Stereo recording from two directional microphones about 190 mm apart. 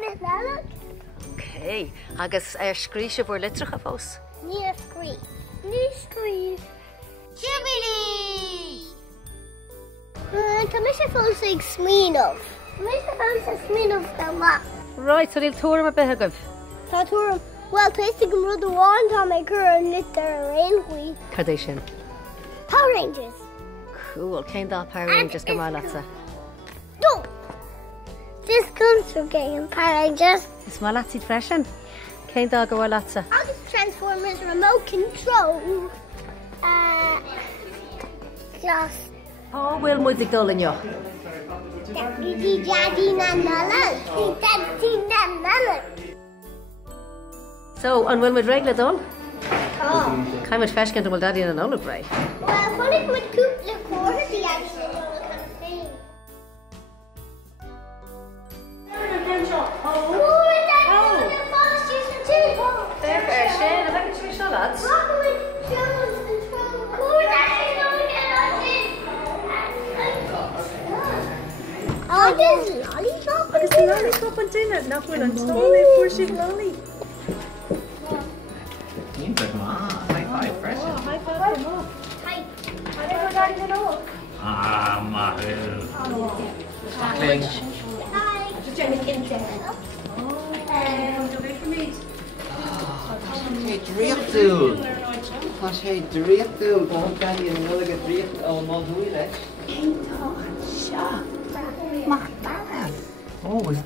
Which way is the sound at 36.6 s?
25° right (ahead or behind).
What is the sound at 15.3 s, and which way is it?
Speech, 5° right (ahead or behind).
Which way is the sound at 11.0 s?
55° left (ahead or behind).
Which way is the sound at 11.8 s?
35° left (ahead or behind).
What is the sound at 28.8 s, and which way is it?
Music, 5° left (ahead or behind).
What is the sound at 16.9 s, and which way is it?
Speech, 25° left (ahead or behind).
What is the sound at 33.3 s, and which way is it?
A child's voice, 55° left (ahead or behind).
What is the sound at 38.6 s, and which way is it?
A child's voice, 20° right (ahead or behind).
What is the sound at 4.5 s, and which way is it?
A child's voice, 30° left (ahead or behind).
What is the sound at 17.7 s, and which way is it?
A child's voice, 5° left (ahead or behind).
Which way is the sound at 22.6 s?
15° left (ahead or behind).